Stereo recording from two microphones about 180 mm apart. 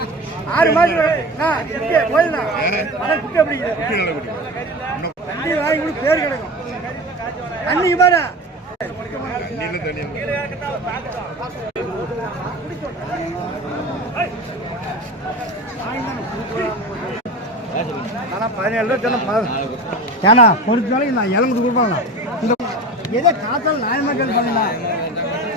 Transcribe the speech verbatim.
ஆறு மாசம் போயிருந்தா குட்டி எப்படி தண்ணி வாங்கி கூட பேர் கிடைக்கும் தண்ணி பாரு பதினேழு ரூபா ஏன்னா பொறுத்த நாளைக்கு நான் இளம்புட்டு கொடுப்பாங்க இந்த எதை காத்தாலும் நியாயமாக கேள்வி பண்ணலாம்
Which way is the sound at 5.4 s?
15° left (ahead or behind).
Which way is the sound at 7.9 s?
15° left (ahead or behind).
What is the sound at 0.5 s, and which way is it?
Speech, 10° left (ahead or behind).